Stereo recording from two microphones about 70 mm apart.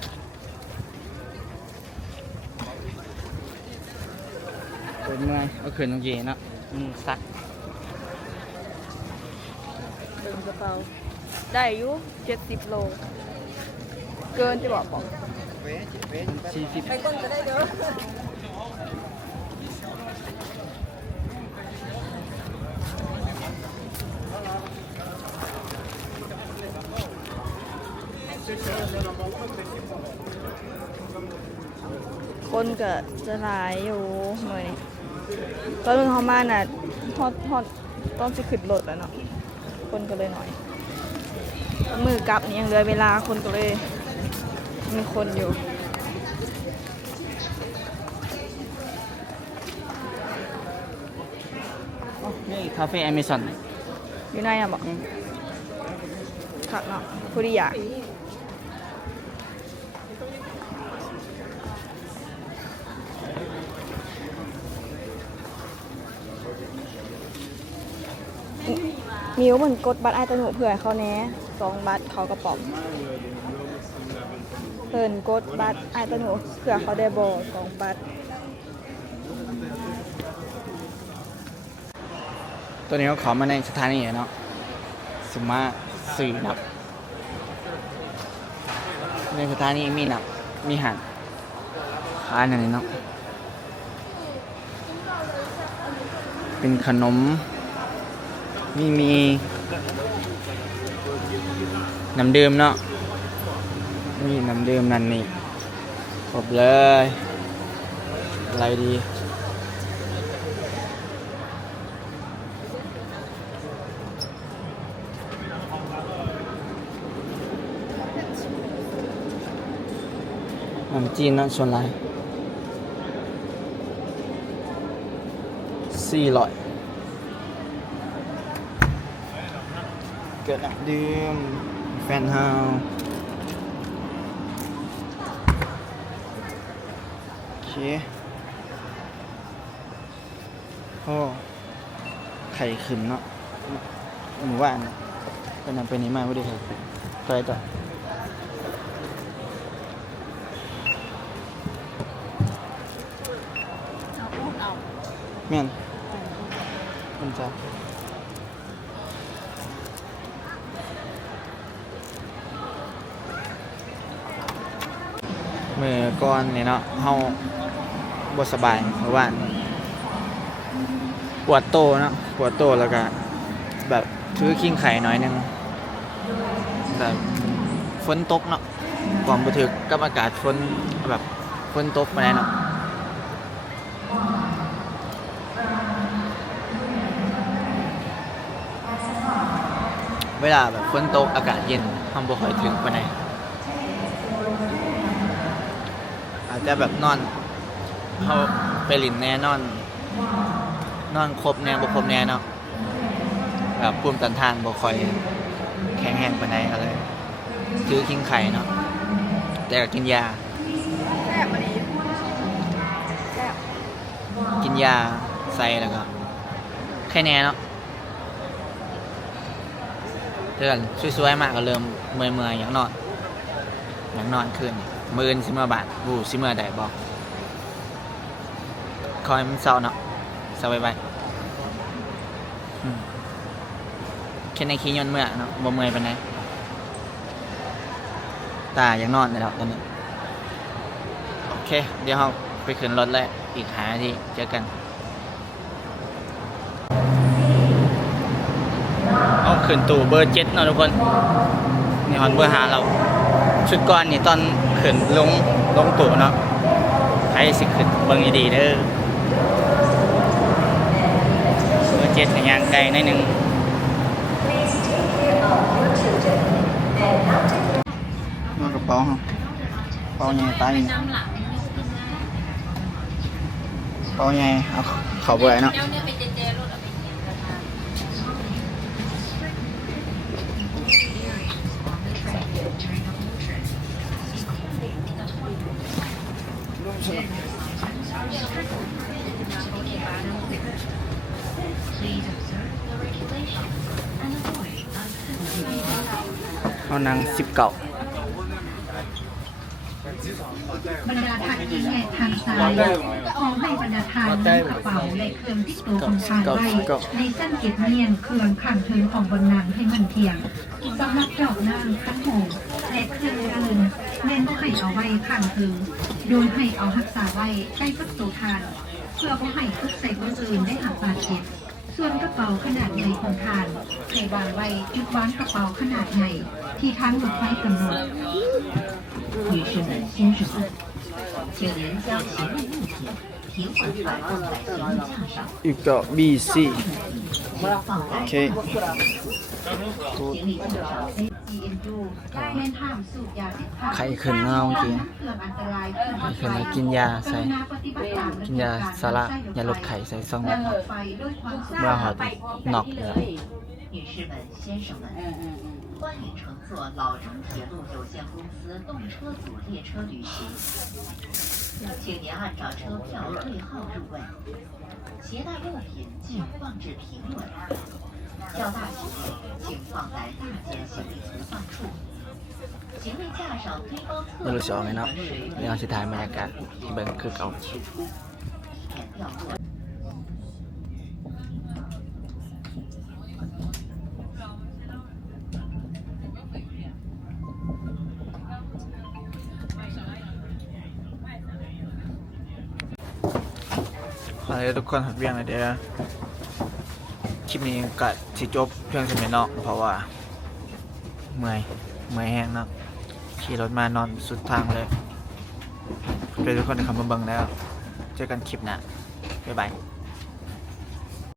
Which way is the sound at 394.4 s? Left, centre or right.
Centre.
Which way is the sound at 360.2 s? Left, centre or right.
Centre.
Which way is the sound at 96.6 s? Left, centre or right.
Centre.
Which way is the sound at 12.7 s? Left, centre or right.
Left.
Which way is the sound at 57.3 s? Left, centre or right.
Right.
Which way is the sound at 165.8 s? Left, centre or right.
Centre.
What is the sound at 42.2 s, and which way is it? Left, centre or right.
Speech, centre.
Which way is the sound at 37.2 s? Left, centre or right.
Right.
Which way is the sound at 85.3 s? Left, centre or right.
Centre.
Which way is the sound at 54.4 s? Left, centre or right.
Centre.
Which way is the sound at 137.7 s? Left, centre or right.
Centre.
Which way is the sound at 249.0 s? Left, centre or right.
Centre.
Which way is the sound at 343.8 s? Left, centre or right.
Centre.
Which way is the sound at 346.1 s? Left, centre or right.
Centre.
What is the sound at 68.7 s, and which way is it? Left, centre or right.
A woman's voice, right.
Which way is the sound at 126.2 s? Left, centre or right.
Centre.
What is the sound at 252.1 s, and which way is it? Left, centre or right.
Speech, centre.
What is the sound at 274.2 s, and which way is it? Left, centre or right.
Speech, centre.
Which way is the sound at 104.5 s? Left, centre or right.
Centre.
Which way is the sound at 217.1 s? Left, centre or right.
Centre.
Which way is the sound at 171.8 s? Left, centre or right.
Right.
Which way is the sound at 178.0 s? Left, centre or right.
Centre.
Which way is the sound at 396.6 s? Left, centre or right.
Centre.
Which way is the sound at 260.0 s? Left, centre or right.
Centre.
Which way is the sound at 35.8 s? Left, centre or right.
Centre.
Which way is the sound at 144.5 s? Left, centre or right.
Centre.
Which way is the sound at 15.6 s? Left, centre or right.
Centre.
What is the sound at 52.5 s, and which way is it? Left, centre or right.
Speech, centre.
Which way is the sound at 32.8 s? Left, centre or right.
Centre.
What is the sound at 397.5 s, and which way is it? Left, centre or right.
Speech, centre.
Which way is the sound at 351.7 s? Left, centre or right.
Centre.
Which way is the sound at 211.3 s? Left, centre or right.
Centre.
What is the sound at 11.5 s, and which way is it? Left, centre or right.
Speech, centre.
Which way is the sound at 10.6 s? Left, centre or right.
Left.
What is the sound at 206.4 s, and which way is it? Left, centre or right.
Speech, centre.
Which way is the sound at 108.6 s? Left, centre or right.
Centre.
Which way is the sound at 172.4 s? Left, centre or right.
Centre.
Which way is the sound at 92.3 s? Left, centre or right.
Centre.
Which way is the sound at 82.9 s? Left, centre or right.
Centre.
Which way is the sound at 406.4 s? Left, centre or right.
Centre.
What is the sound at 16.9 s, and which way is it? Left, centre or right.
Speech, right.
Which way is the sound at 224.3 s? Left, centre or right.
Centre.